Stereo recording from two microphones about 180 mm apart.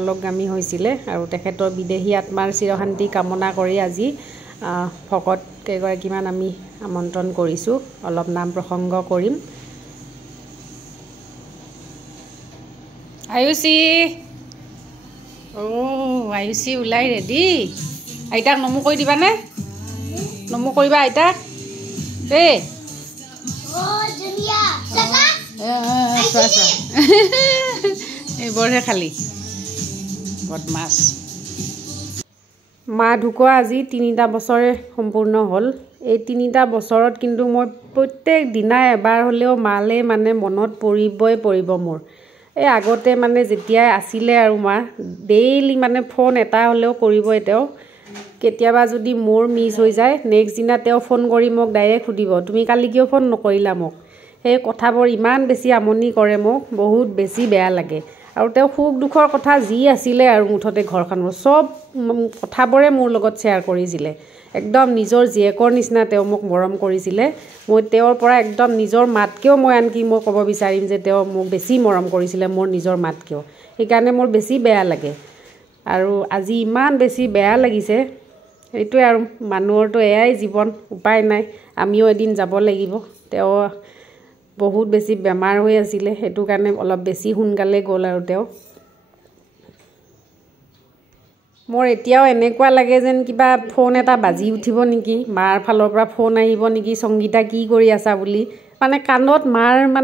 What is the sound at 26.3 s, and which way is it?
A child's voice, 15° left (ahead or behind).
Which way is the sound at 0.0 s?
5° right (ahead or behind).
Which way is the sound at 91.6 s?
5° right (ahead or behind).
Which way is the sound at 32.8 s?
5° right (ahead or behind).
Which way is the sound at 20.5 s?
Centre (ahead or behind).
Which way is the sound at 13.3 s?
Centre (ahead or behind).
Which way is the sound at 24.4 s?
20° left (ahead or behind).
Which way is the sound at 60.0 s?
10° right (ahead or behind).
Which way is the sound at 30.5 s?
5° right (ahead or behind).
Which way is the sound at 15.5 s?
5° right (ahead or behind).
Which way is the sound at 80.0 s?
5° right (ahead or behind).